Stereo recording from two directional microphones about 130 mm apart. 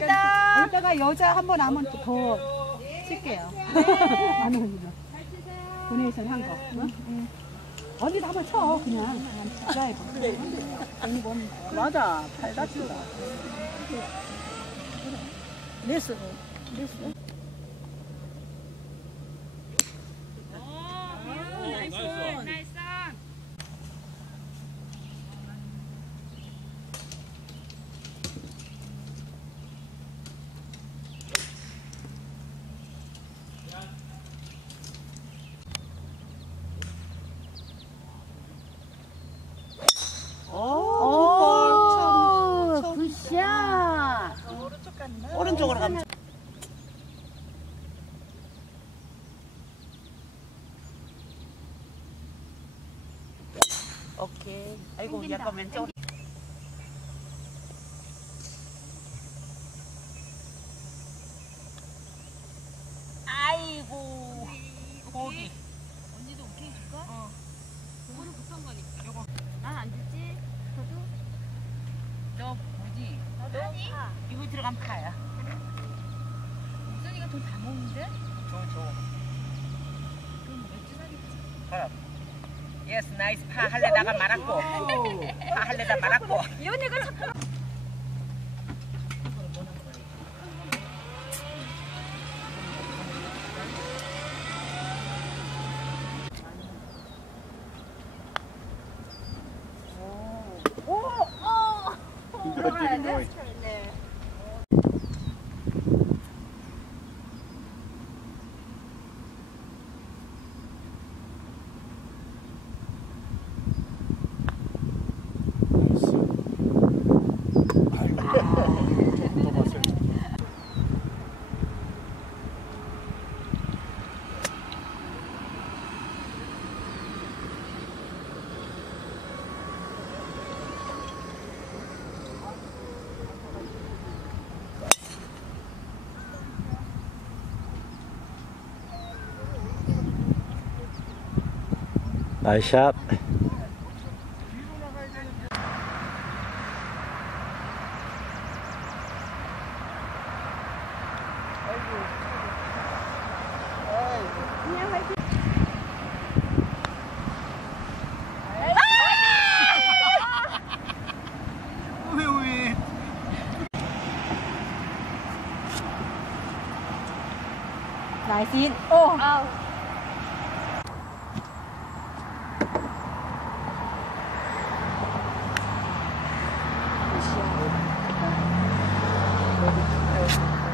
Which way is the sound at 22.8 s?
15° right (ahead or behind).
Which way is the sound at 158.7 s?
5° left (ahead or behind).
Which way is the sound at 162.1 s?
10° right (ahead or behind).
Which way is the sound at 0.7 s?
40° left (ahead or behind).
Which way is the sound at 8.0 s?
40° left (ahead or behind).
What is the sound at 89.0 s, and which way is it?
Tick-tock, 5° right (ahead or behind).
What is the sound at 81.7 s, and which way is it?
Speech, 10° left (ahead or behind).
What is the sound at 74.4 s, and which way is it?
Speech, 10° left (ahead or behind).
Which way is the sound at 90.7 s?
10° right (ahead or behind).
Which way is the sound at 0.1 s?
Centre (ahead or behind).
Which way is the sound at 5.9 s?
45° left (ahead or behind).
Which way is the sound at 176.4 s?
35° left (ahead or behind).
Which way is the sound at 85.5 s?
10° left (ahead or behind).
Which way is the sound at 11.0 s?
35° left (ahead or behind).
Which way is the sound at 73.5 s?
5° right (ahead or behind).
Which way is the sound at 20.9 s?
15° right (ahead or behind).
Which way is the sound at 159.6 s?
5° right (ahead or behind).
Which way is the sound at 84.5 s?
5° right (ahead or behind).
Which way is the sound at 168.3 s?
20° left (ahead or behind).